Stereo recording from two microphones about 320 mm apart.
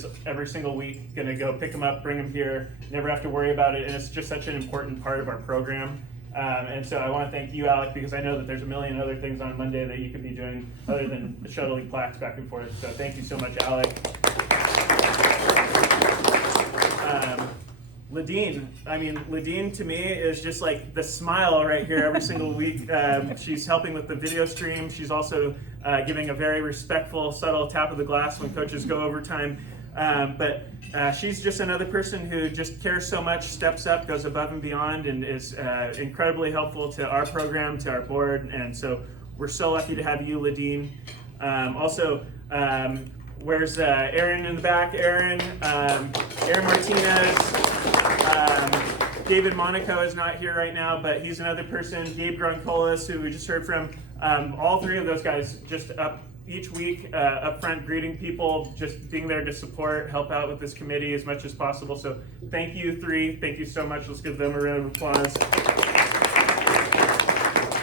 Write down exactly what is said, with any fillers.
every single week, gonna go pick them up, bring them here, never have to worry about it, and it's just such an important part of our program. Um, and so I want to thank you, Alec, because I know that there's a million other things on Monday that you could be doing other than shuttling plaques back and forth. So thank you so much, Alec. Um, Ladine, I mean, Ladine to me is just like the smile right here every single week. Um, she's helping with the video stream. She's also uh, giving a very respectful, subtle tap of the glass when coaches go overtime. Um, but uh, she's just another person who just cares so much, steps up, goes above and beyond, and is uh, incredibly helpful to our program, to our board. And so we're so lucky to have you, Ladine. Um, also, um, where's uh, Aaron in the back? Aaron, um, Aaron Martinez. Um, David Monaco is not here right now, but he's another person. Gabe Gronkolis, who we just heard from. Um, all three of those guys just up each week, uh, up front, greeting people, just being there to support, help out with this committee as much as possible. So thank you, three. Thank you so much. Let's give them a round of applause.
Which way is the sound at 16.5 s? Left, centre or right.
Centre.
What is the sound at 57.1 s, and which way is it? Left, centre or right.
Speech, centre.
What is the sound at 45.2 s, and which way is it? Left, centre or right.
Music, centre.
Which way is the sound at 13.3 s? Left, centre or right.
Centre.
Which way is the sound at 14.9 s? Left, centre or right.
Left.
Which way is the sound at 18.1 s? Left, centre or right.
Centre.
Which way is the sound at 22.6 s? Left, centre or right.
Centre.